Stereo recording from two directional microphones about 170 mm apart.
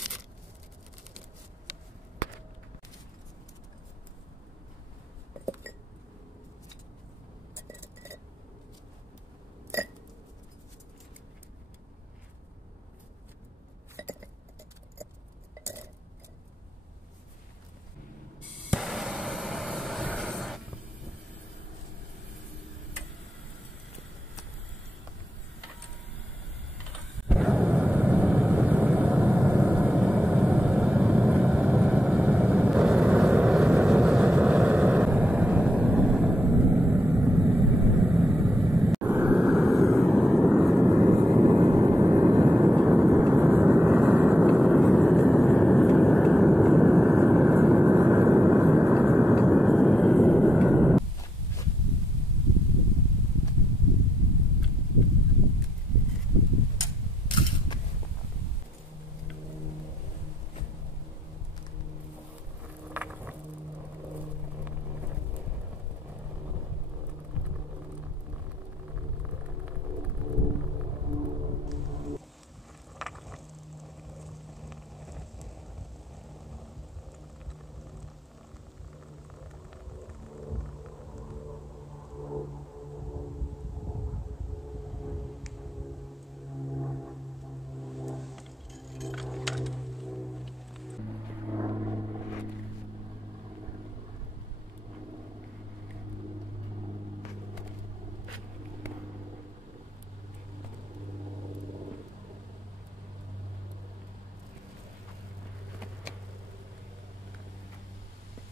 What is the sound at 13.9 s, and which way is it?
Glass, 15° right (ahead or behind).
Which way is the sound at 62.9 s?
10° right (ahead or behind).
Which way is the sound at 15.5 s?
15° right (ahead or behind).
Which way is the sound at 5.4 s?
15° right (ahead or behind).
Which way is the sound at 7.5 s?
15° right (ahead or behind).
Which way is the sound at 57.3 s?
25° left (ahead or behind).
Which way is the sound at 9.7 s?
15° right (ahead or behind).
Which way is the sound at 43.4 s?
10° right (ahead or behind).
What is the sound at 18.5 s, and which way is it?
Vehicle, centre (ahead or behind).